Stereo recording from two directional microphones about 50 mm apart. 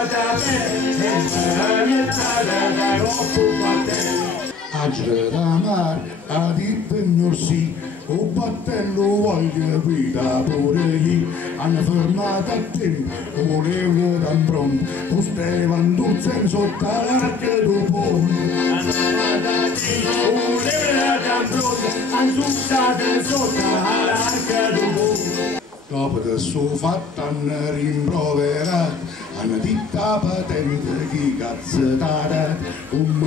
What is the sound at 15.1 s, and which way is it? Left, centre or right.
Speech, left.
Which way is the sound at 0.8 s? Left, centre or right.
Left.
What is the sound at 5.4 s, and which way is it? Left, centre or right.
A man's voice, left.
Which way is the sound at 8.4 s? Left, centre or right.
Left.